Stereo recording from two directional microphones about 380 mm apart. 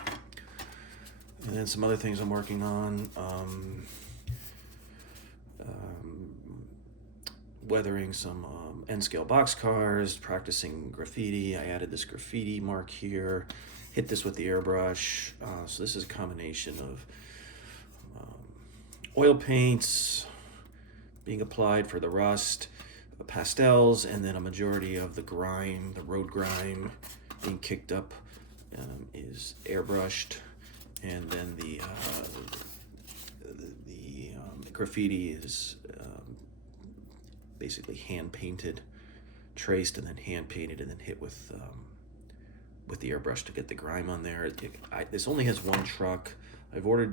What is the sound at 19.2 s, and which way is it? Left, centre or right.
Speech, right.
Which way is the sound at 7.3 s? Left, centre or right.
Right.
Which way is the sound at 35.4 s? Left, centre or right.
Centre.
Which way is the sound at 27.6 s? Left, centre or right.
Right.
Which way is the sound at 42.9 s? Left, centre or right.
Right.